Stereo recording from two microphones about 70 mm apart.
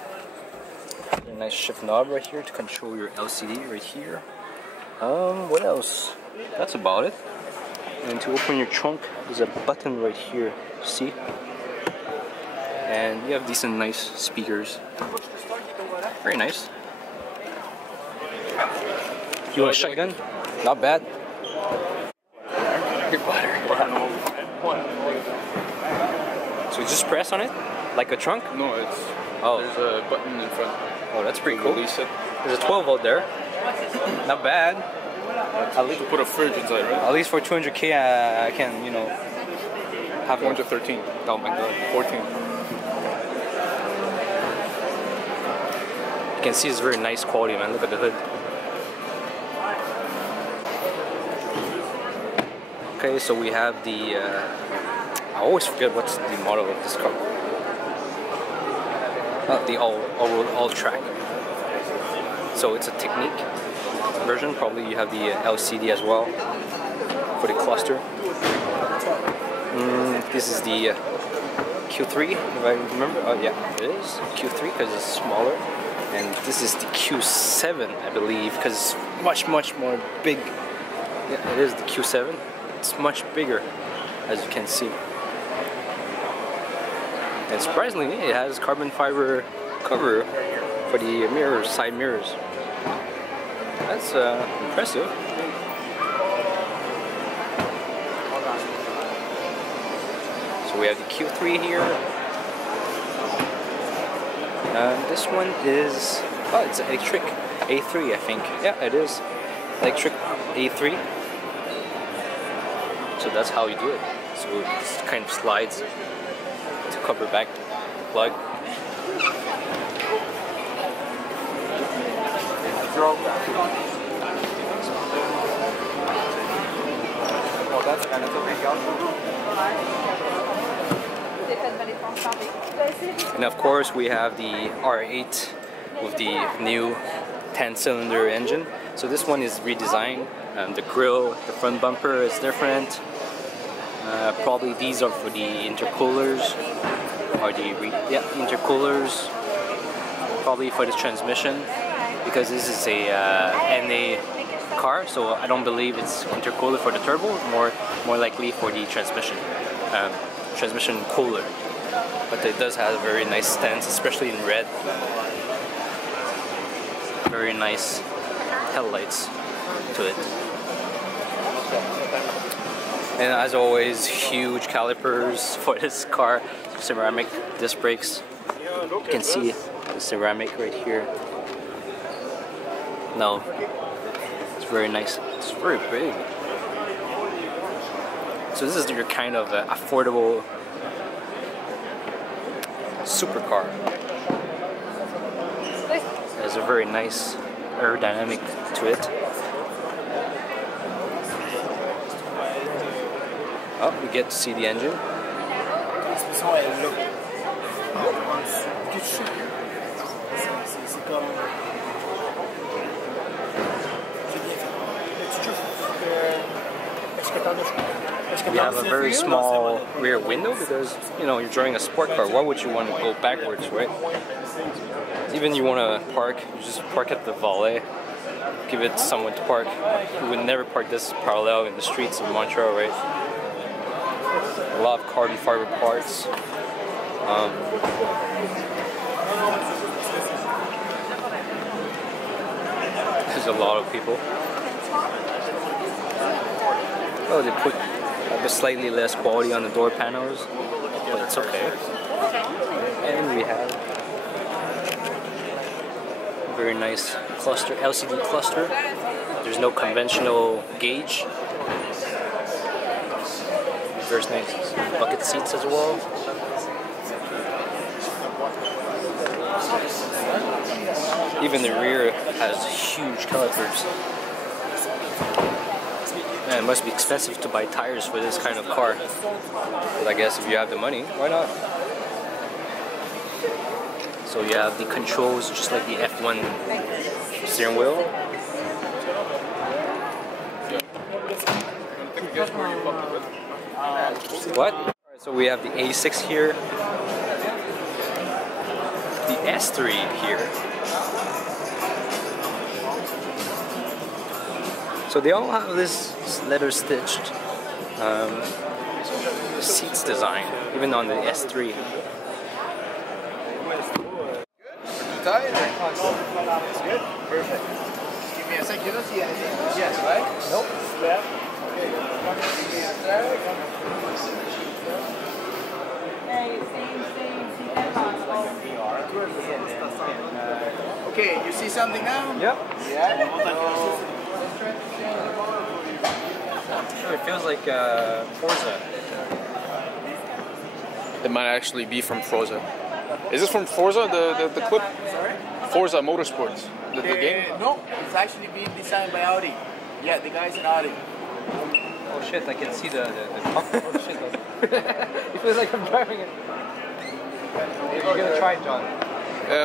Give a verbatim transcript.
A nice shift knob right here to control your L C D right here. Um, what else? That's about it. And to open your trunk, there's a button right here. See? And you have decent, nice speakers. Very nice. You want a shotgun? Not bad. Your butter. So just press on it? Like a trunk? No, it's... Oh. There's a button in front. Oh, that's pretty cool. Release it. There's a twelve volt there. Not bad. At least to put a fridge inside, right? At least for two hundred K, uh, I can, you know, have one to thirteen. Oh my god, fourteen. You can see it's very nice quality, man. Look at the hood. Okay, so we have the. Uh, I always forget what's the model of this car. Not the all all all track. So it's a Technique version. Probably you have the L C D as well for the cluster. Mm, this is the uh, Q three, if I remember. Oh yeah, it is Q three because it's smaller. And this is the Q seven, I believe, because it's much much more big. Yeah, it is the Q seven. It's much bigger, as you can see. And surprisingly, it has carbon fiber cover for the mirrors, side mirrors. That's uh, impressive. So we have the Q three here. Uh, this one is, oh, it's an electric A three, I think. Yeah, it is. Electric A three. So that's how you do it. So it kind of slides to cover back the plug. And of course we have the R eight with the new ten cylinder engine. So this one is redesigned. Um, the grille, the front bumper is different. Uh, probably these are for the intercoolers, or the re yeah intercoolers. Probably for the transmission, because this is a uh, N A car, so I don't believe it's intercooler for the turbo. More more likely for the transmission, um, transmission cooler. But it does have a very nice stance, especially in red. Very nice headlights to it. And as always, huge calipers for this car. Ceramic disc brakes. You can see the ceramic right here. No, it's very nice. It's very big. So this is your kind of uh, affordable supercar. There's a very nice aerodynamic to it. Oh, we get to see the engine. We have a very small rear window because, you know, you're driving a sport car. Why would you want to go backwards, right? Even you want to park, you just park at the valet. Give it to someone to park. You would never park this parallel in the streets of Montreal, right? A lot of carbon fiber parts. Um, there's a lot of people. Oh, they put a slightly less quality on the door panels, but it's okay. And we have a very nice cluster, L C D cluster. There's no conventional gauge. Very nice bucket seats as well. Even the rear has huge calipers. Man, it must be expensive to buy tires for this kind of car. But I guess if you have the money, why not? So you have the controls just like the F one steering wheel. What? Alright, so we have the A six here. The S three here. So they all have this leather stitched um, seats design, even on the S three. Good? Perfect. Give me a second. You don't see anything. Yes, right? Nope. Yeah. Okay. Okay, you see something now? Yep. Yeah. It feels like uh, Forza. It might actually be from Forza. Is this from Forza, the, the, the clip? Sorry? Forza Motorsports, the, the uh, game? No, it's actually being designed by Audi. Yeah, the guys in Audi. Oh shit, I can see the, the, the top. Oh shit. It feels like I'm driving it. You're gonna try it, John. Uh,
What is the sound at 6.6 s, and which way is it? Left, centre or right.
Speech, centre.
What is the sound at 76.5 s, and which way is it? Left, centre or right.
Speech, centre.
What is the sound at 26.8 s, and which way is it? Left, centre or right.
Speech, centre.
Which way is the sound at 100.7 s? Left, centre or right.
Centre.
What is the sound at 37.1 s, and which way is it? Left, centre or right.
Speech, centre.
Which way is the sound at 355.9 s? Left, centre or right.
Left.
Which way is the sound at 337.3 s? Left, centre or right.
Centre.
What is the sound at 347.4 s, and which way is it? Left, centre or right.
A man's voice, right.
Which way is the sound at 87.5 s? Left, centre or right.
Centre.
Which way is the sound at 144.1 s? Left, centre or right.
Centre.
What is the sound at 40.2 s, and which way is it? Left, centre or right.
Speech, centre.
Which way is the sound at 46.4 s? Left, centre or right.
Centre.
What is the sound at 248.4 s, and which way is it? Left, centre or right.
Speech, centre.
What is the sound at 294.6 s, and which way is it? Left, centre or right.
Speech, centre.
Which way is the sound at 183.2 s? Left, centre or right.
Centre.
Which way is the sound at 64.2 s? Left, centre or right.
Centre.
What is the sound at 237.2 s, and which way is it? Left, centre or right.
Speech, centre.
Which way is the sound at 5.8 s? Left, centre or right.
Right.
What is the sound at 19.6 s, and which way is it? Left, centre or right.
Speech, centre.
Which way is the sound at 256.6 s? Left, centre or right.
Centre.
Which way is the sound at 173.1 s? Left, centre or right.
Centre.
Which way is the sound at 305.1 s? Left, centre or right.
Centre.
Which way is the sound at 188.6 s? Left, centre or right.
Centre.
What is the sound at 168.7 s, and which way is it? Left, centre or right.
Speech, centre.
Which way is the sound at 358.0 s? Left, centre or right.
Centre.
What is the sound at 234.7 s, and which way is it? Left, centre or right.
Speech, centre.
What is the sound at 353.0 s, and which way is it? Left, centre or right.
Speech, centre.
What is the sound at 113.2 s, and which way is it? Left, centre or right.
Speech, centre.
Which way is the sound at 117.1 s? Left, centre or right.
Centre.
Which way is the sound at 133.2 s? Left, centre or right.
Centre.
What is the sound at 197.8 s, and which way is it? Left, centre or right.
Speech, centre.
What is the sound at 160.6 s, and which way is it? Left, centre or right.
Speech, centre.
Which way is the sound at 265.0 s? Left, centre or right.
Centre.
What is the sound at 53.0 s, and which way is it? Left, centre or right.
Speech, centre.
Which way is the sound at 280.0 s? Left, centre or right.
Centre.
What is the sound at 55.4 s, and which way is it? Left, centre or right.
Speech, centre.